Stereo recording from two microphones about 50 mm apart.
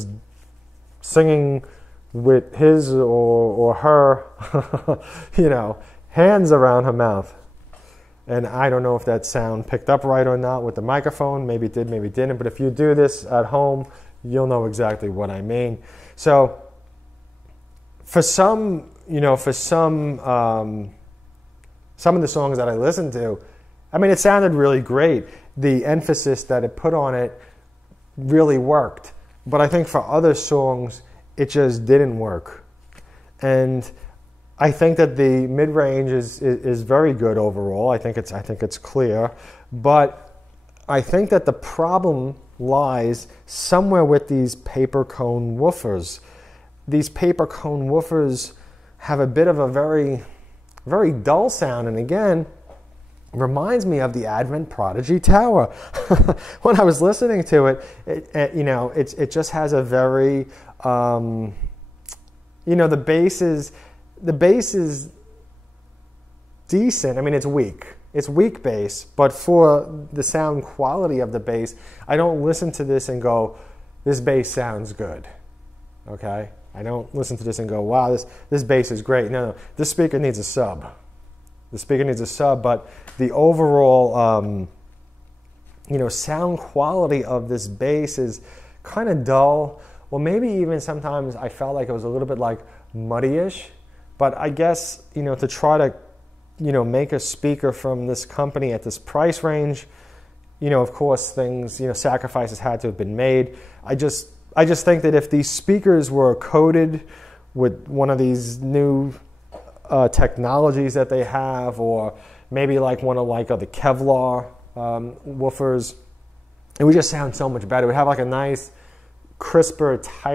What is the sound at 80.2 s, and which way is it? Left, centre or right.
Speech, centre.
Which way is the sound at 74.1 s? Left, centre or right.
Right.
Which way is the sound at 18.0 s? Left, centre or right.
Centre.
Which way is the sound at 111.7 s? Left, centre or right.
Centre.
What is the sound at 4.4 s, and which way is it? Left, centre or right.
Speech, right.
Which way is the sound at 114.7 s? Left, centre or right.
Centre.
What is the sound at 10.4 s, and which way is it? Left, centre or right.
Speech, centre.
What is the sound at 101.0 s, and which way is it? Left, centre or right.
Speech, right.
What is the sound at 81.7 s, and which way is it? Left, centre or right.
Speech, centre.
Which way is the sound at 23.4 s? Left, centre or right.
Right.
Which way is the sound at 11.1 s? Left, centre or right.
Centre.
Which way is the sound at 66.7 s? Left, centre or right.
Centre.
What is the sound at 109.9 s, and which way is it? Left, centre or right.
Speech, centre.